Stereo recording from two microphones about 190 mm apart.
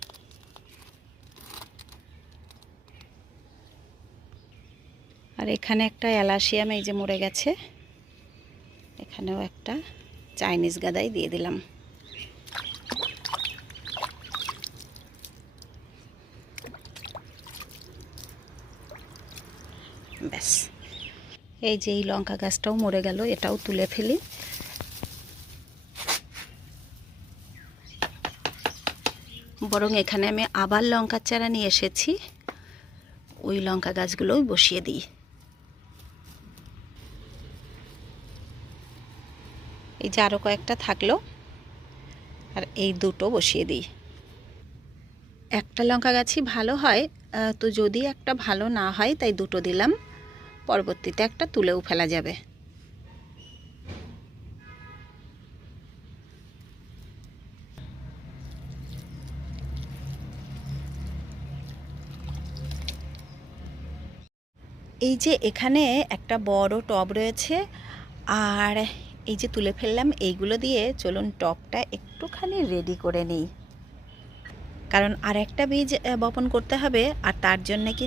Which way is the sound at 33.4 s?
Centre (ahead or behind).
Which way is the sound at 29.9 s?
Centre (ahead or behind).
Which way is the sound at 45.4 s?
5° left (ahead or behind).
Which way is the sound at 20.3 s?
5° right (ahead or behind).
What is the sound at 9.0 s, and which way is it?
Speech, centre (ahead or behind).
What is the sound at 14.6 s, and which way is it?
Drip, 25° left (ahead or behind).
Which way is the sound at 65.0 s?
Centre (ahead or behind).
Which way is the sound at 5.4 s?
Centre (ahead or behind).